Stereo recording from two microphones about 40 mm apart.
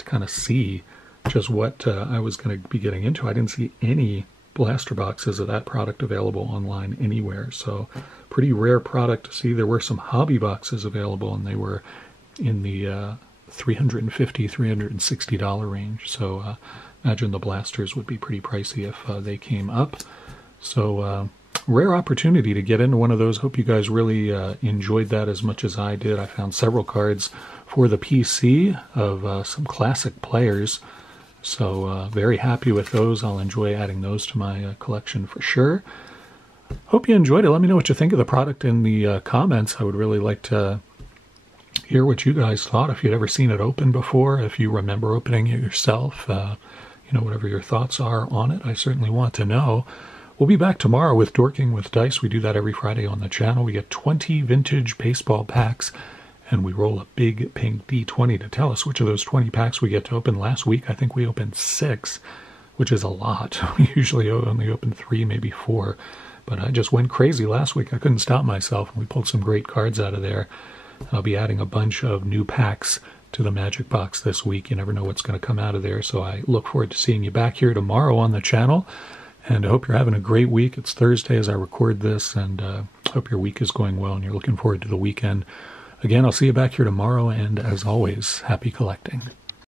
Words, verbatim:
to kind of see just what uh, I was going to be getting into. I didn't see any blaster boxes of that product available online anywhere, so pretty rare product to see. There were some hobby boxes available, and they were in the uh, three hundred fifty dollars, three hundred sixty dollars range, so uh, imagine the blasters would be pretty pricey if uh, they came up. So uh, rare opportunity to get into one of those. Hope you guys really uh, enjoyed that as much as I did. I found several cards for the P C of uh, some classic players, so uh, very happy with those. I'll enjoy adding those to my uh, collection for sure. Hope you enjoyed it. Let me know what you think of the product in the uh, comments. I would really like to hear what you guys thought, if you'd ever seen it open before, if you remember opening it yourself, uh, you know, whatever your thoughts are on it. I certainly want to know. We'll be back tomorrow with Dorking with Dice. We do that every Friday on the channel. We get twenty vintage baseball packs, and we roll a big pink D twenty to tell us which of those twenty packs we get to open. Last week, I think we opened six, which is a lot. We usually only open three, maybe four. But I just went crazy last week. I couldn't stop myself, and we pulled some great cards out of there. I'll be adding a bunch of new packs to the Magic Box this week. You never know what's going to come out of there, so I look forward to seeing you back here tomorrow on the channel. And I hope you're having a great week. It's Thursday as I record this, and uh, hope your week is going well and you're looking forward to the weekend. Again, I'll see you back here tomorrow, and as always, happy collecting.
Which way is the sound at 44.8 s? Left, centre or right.
Right.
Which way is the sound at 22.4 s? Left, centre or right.
Right.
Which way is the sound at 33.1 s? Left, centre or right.
Right.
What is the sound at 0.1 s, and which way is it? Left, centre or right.
Speech, right.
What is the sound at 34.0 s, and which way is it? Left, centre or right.
Speech, right.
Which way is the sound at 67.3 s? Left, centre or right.
Right.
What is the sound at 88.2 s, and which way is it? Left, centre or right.
Speech, right.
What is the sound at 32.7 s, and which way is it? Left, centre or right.
Speech, centre.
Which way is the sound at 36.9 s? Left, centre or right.
Right.